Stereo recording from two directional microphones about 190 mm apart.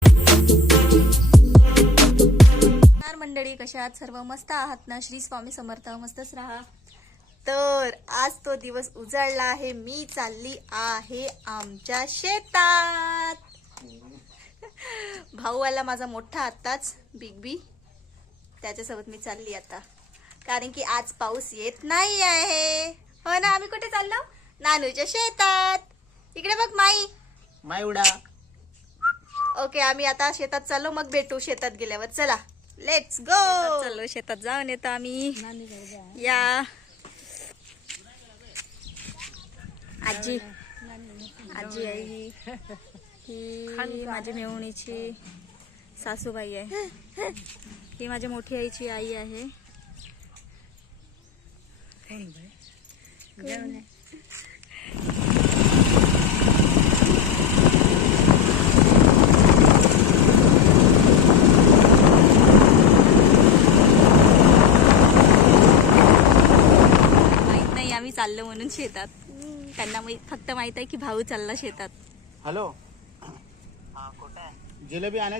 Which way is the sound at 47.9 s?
10° left (ahead or behind).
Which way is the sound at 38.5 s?
15° right (ahead or behind).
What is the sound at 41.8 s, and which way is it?
Speech, 15° left (ahead or behind).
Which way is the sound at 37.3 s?
Centre (ahead or behind).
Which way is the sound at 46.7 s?
5° right (ahead or behind).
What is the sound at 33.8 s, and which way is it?
A child's voice, centre (ahead or behind).